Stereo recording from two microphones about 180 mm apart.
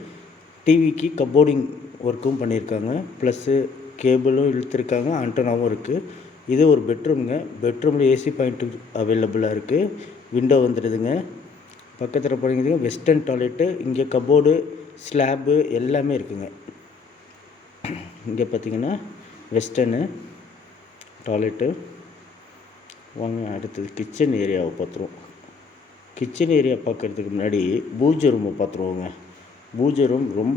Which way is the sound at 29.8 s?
40° left (ahead or behind).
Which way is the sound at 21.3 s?
45° left (ahead or behind).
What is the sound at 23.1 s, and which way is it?
Speech, 35° left (ahead or behind).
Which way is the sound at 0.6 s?
40° left (ahead or behind).